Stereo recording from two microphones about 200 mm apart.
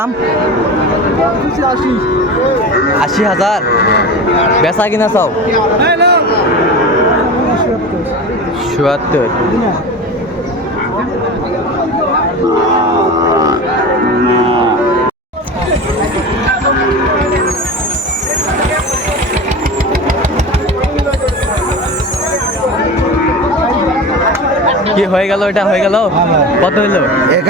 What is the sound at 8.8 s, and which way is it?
Speech, centre (ahead or behind).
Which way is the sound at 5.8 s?
55° right (ahead or behind).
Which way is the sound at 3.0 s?
Centre (ahead or behind).